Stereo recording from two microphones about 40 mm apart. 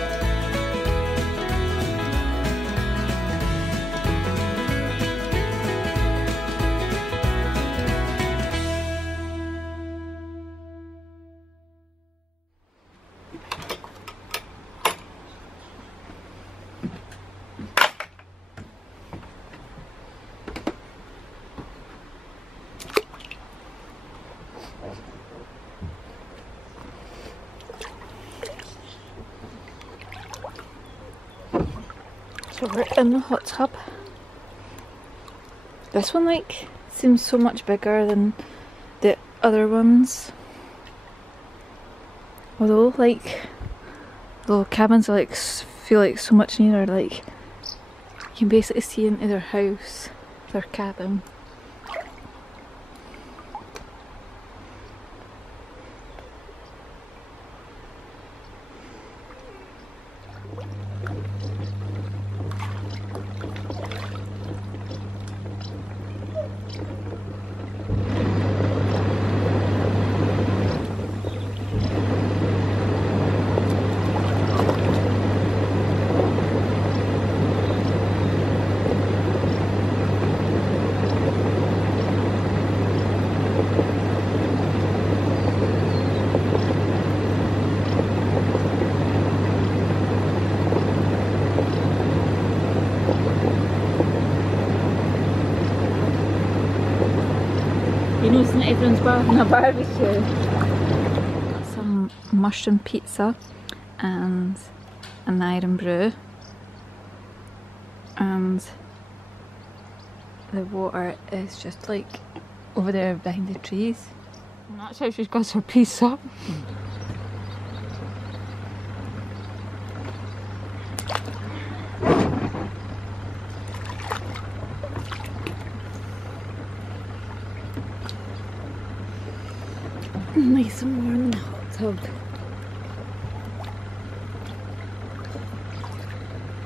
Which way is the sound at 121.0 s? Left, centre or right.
Left.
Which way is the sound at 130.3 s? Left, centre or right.
Centre.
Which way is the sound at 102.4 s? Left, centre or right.
Centre.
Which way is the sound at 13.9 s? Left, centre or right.
Centre.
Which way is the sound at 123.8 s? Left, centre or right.
Left.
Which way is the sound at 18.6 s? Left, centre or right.
Centre.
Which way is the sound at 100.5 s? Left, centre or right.
Centre.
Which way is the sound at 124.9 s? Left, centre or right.
Centre.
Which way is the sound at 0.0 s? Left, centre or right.
Centre.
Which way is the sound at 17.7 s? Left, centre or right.
Centre.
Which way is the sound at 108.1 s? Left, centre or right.
Centre.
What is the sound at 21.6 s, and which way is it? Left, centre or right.
Vehicle, centre.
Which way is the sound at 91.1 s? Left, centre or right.
Centre.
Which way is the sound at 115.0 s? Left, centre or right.
Centre.